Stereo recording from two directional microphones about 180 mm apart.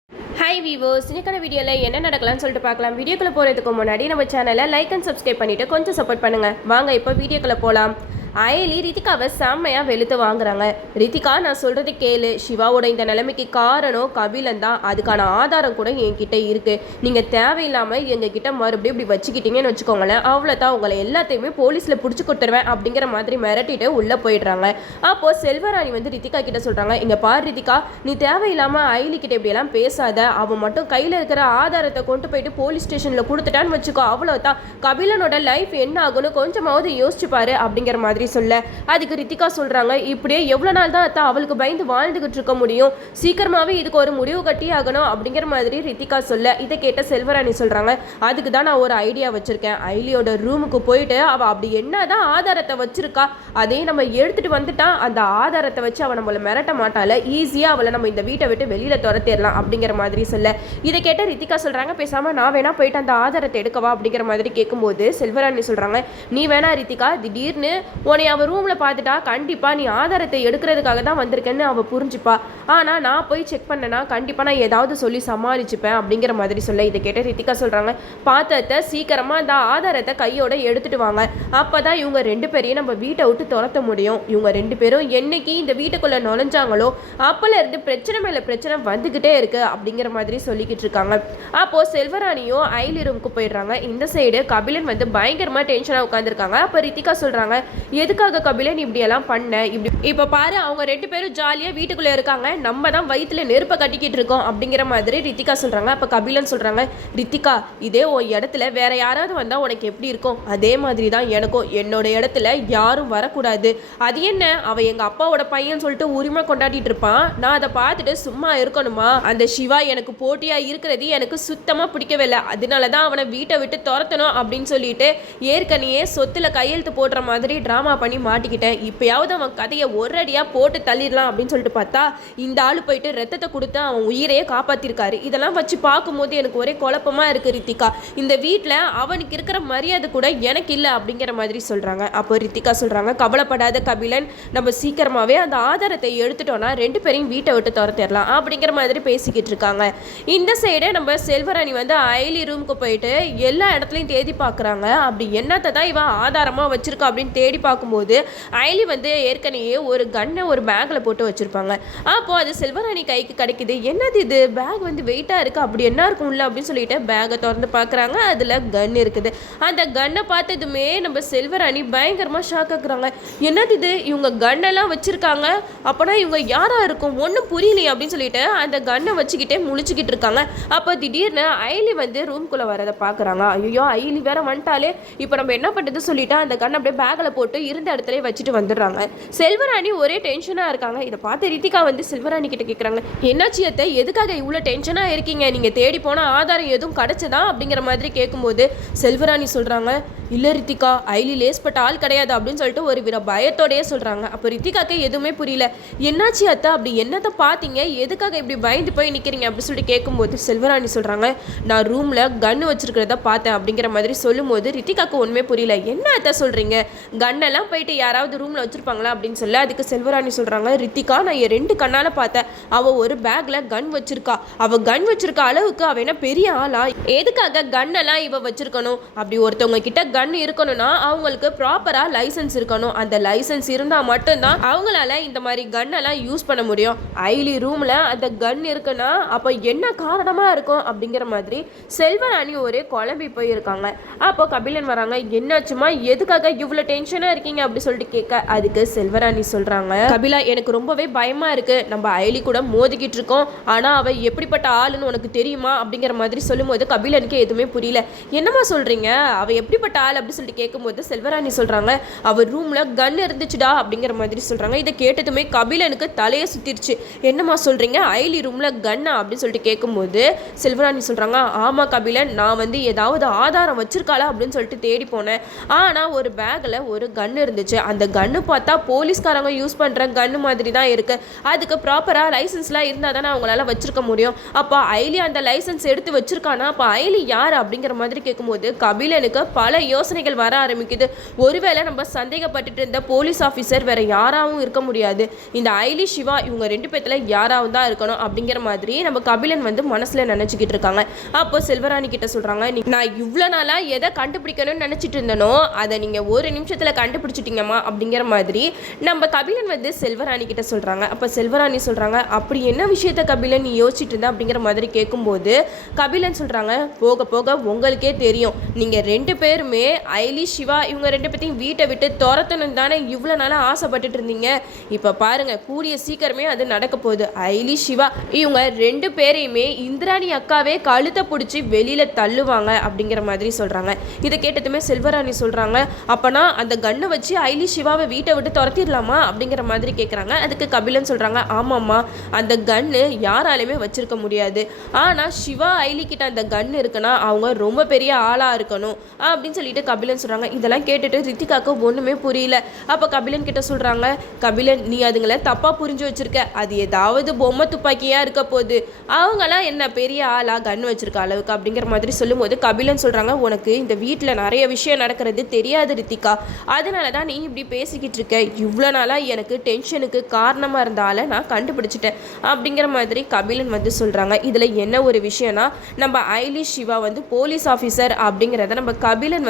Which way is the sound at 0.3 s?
35° left (ahead or behind).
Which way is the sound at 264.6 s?
15° left (ahead or behind).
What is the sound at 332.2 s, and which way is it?
A woman's voice, 10° left (ahead or behind).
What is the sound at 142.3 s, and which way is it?
A woman's voice, 15° left (ahead or behind).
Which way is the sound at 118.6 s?
15° left (ahead or behind).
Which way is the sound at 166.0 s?
10° left (ahead or behind).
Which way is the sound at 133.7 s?
10° left (ahead or behind).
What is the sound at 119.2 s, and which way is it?
A woman's voice, 30° left (ahead or behind).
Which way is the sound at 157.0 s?
10° left (ahead or behind).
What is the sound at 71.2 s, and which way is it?
A woman's voice, 10° left (ahead or behind).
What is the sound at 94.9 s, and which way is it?
A woman's voice, 5° left (ahead or behind).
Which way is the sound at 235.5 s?
5° left (ahead or behind).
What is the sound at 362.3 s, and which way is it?
Speech, 5° right (ahead or behind).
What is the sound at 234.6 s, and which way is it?
A woman's voice, 30° left (ahead or behind).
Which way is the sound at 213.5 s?
5° left (ahead or behind).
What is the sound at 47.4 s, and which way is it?
A woman's voice, 15° left (ahead or behind).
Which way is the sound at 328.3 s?
25° left (ahead or behind).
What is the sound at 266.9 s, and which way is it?
A woman's voice, 15° left (ahead or behind).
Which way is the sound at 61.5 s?
Centre (ahead or behind).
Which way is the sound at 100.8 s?
5° left (ahead or behind).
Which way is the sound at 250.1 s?
30° left (ahead or behind).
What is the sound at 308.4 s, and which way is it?
A woman's voice, 10° left (ahead or behind).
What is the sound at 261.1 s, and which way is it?
A woman's voice, 10° left (ahead or behind).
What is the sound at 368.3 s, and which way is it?
A woman's voice, 20° left (ahead or behind).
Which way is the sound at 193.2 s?
35° left (ahead or behind).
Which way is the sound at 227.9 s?
Centre (ahead or behind).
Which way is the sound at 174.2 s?
Centre (ahead or behind).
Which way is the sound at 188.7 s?
15° left (ahead or behind).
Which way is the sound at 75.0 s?
Centre (ahead or behind).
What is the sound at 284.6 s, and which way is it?
A woman's voice, 10° left (ahead or behind).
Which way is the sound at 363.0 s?
20° left (ahead or behind).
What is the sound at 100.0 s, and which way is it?
A woman's voice, 35° left (ahead or behind).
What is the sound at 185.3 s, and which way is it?
A woman's voice, 5° right (ahead or behind).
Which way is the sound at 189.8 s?
Centre (ahead or behind).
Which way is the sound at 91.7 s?
5° left (ahead or behind).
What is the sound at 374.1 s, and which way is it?
A woman's voice, 15° left (ahead or behind).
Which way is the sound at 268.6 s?
5° left (ahead or behind).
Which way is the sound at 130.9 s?
10° left (ahead or behind).